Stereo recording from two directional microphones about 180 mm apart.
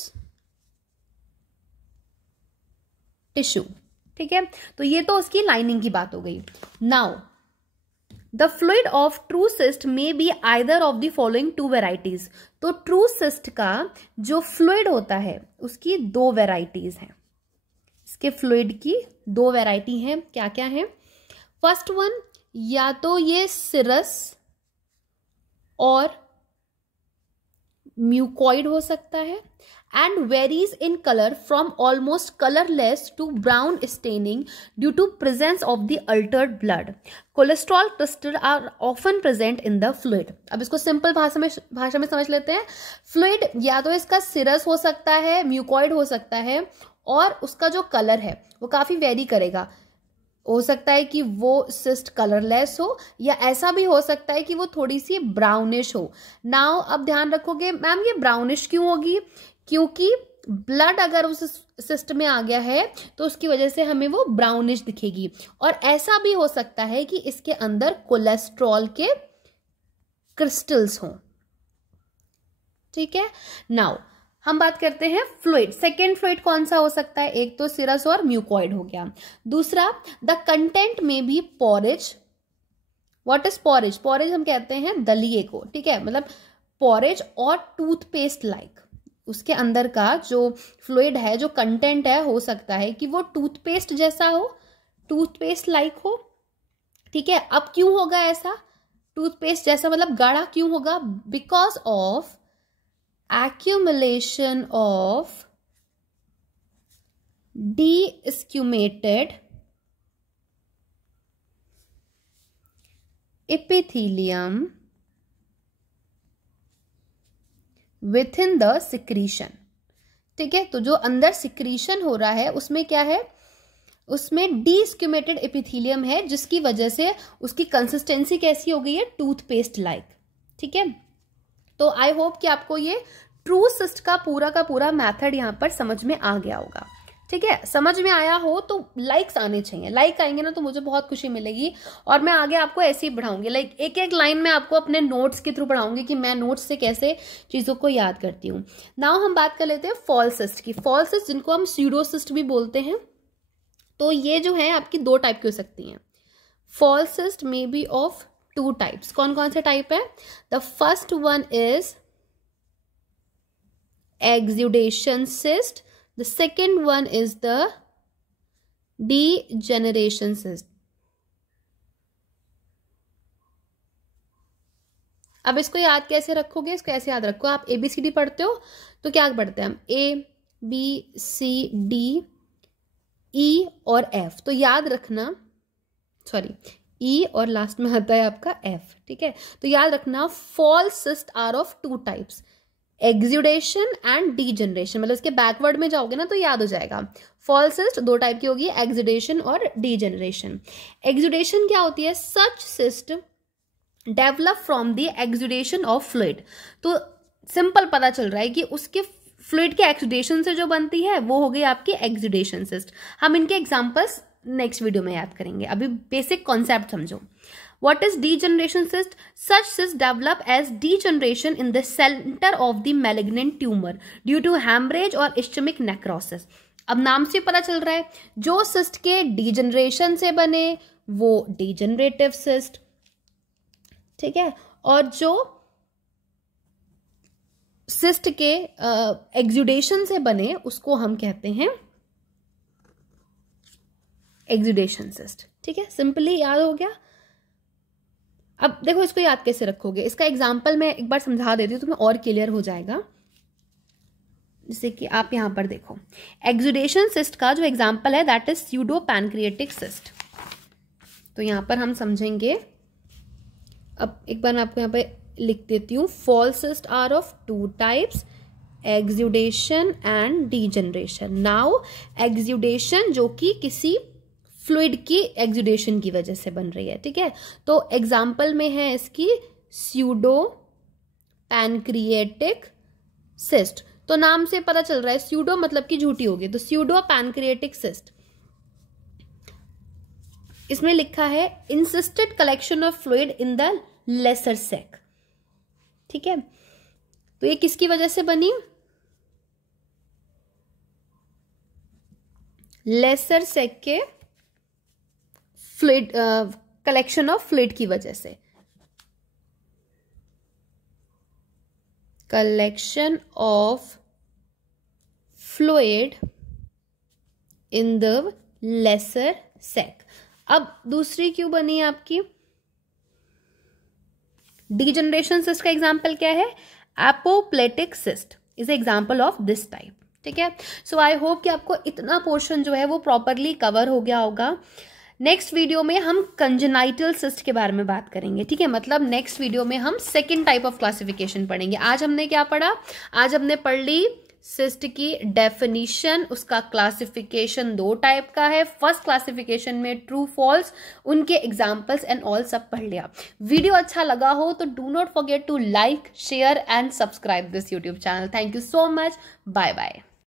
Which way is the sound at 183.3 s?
30° right (ahead or behind).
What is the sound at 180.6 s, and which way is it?
Speech, 25° right (ahead or behind).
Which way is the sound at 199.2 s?
35° right (ahead or behind).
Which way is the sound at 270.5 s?
30° right (ahead or behind).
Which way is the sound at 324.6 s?
20° right (ahead or behind).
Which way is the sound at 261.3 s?
5° right (ahead or behind).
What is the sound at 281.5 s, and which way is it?
A woman's voice, 25° right (ahead or behind).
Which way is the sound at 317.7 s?
30° right (ahead or behind).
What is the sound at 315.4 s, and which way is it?
Speech, 35° right (ahead or behind).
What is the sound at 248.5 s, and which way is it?
A woman's voice, 35° right (ahead or behind).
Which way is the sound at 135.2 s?
15° right (ahead or behind).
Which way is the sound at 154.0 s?
40° right (ahead or behind).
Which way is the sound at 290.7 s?
35° right (ahead or behind).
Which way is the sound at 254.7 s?
15° right (ahead or behind).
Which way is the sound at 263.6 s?
30° right (ahead or behind).